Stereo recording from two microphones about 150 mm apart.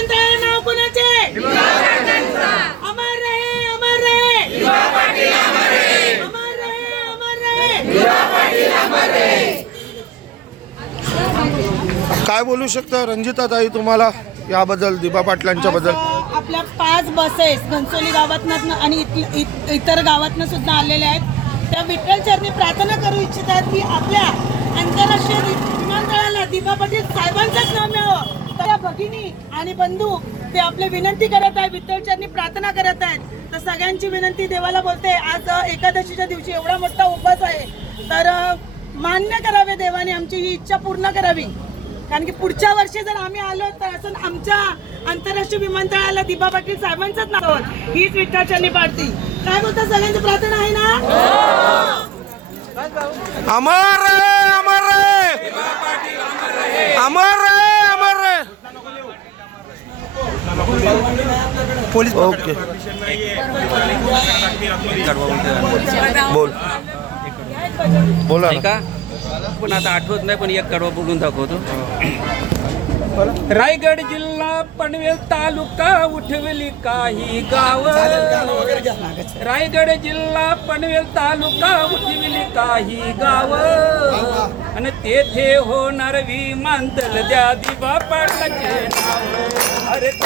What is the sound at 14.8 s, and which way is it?
Speech, 5° left (ahead or behind).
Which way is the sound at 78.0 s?
90° right.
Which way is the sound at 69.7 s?
25° right (ahead or behind).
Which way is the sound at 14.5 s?
15° left (ahead or behind).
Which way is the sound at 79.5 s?
5° left (ahead or behind).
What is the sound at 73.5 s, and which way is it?
Speech, centre (ahead or behind).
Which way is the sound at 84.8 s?
5° left (ahead or behind).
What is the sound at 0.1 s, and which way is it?
Vehicle, 5° left (ahead or behind).